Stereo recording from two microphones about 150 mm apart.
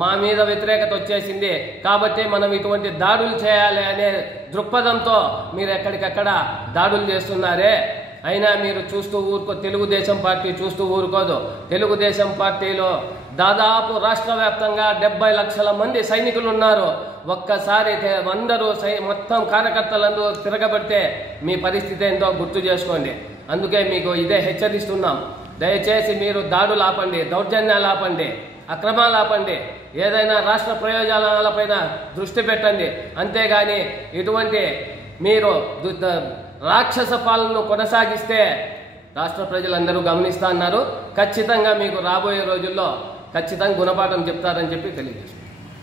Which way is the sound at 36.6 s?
10° right (ahead or behind).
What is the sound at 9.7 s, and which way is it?
A man's voice, 10° right (ahead or behind).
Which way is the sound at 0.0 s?
5° right (ahead or behind).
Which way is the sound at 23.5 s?
10° right (ahead or behind).